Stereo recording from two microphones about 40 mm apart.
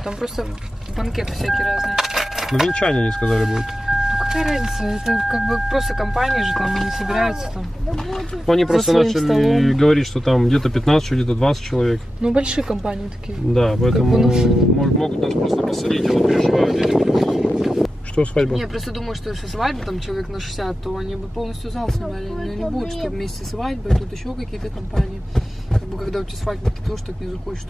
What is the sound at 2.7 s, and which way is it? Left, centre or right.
Speech, left.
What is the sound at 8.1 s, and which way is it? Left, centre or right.
Speech, centre.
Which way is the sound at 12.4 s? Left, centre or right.
Right.